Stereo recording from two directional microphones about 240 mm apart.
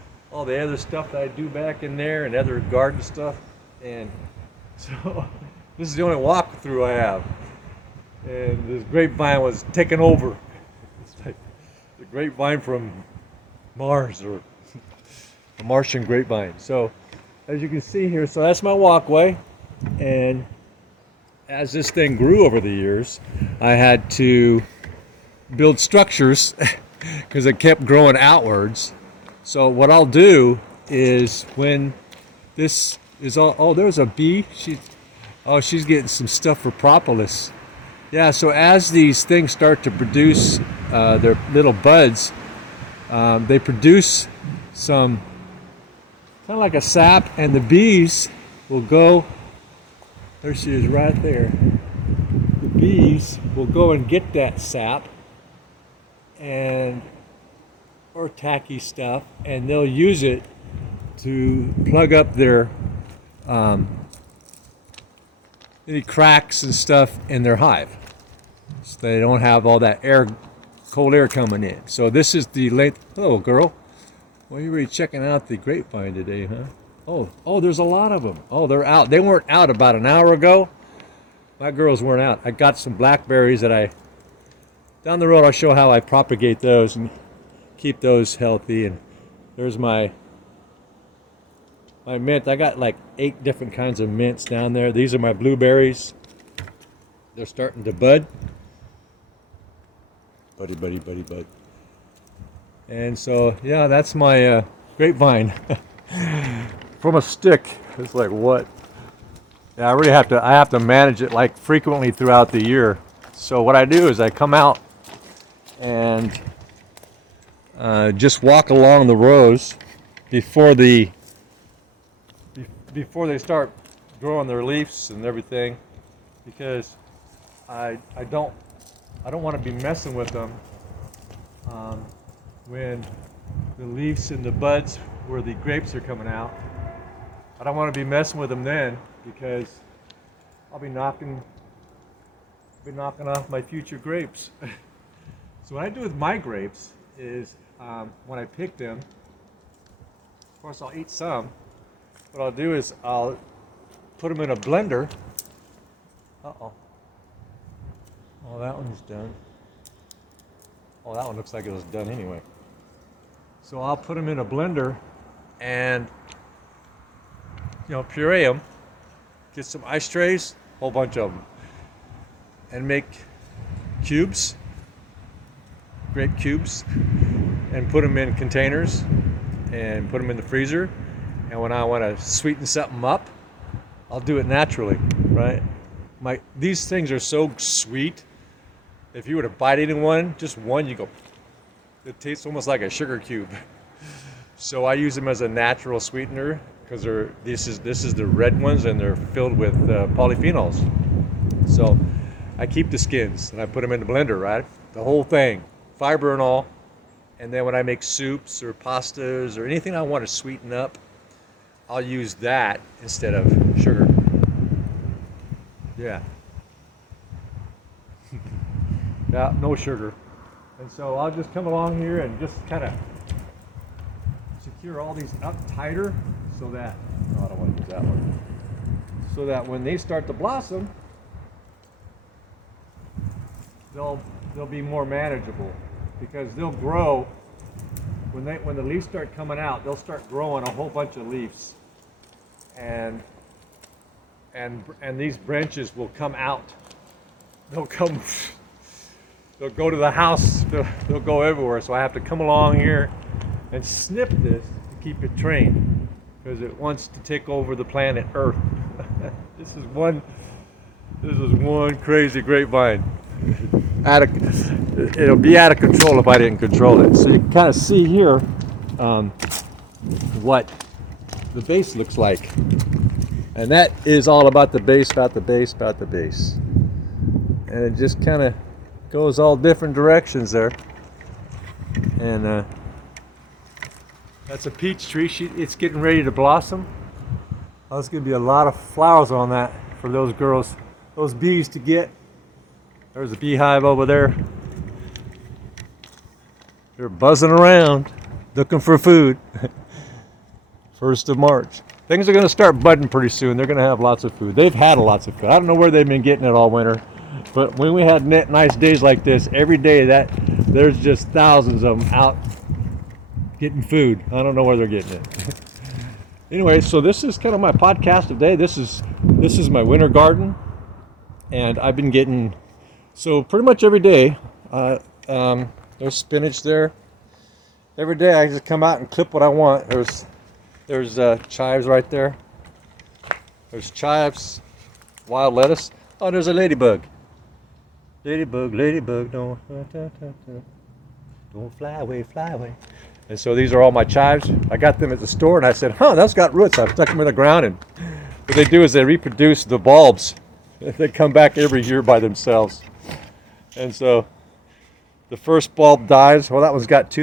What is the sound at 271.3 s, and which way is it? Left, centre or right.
Speech, left.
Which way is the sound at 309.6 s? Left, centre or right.
Right.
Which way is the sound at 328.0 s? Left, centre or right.
Centre.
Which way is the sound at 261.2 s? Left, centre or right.
Centre.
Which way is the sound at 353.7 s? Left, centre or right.
Centre.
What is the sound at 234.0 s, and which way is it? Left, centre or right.
Speech, centre.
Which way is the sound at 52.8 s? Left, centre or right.
Left.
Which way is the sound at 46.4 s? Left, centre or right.
Left.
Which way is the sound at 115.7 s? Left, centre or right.
Centre.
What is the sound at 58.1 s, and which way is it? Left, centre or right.
Speech, left.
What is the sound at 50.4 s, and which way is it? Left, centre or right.
Speech, left.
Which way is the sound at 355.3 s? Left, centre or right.
Centre.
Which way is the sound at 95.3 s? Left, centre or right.
Left.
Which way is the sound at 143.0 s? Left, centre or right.
Centre.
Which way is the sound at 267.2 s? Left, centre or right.
Centre.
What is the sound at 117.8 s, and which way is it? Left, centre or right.
Speech, right.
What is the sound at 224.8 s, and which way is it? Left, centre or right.
Speech, centre.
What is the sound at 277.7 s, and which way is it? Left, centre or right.
Speech, centre.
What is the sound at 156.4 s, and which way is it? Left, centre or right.
Speech, centre.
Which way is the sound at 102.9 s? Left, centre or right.
Left.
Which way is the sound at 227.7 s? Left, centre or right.
Centre.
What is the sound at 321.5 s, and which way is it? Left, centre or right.
Speech, right.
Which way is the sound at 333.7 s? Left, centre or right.
Centre.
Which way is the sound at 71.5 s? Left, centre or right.
Left.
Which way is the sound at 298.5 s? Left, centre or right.
Centre.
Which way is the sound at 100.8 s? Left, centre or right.
Left.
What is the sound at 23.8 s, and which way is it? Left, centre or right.
Speech, left.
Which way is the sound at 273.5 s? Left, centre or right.
Left.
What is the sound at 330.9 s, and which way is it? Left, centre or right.
Speech, centre.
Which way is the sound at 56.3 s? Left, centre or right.
Left.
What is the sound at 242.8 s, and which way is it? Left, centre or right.
Speech, centre.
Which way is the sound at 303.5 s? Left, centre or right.
Centre.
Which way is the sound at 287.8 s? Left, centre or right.
Centre.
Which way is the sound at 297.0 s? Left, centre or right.
Centre.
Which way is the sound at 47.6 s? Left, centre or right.
Left.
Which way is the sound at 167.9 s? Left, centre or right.
Centre.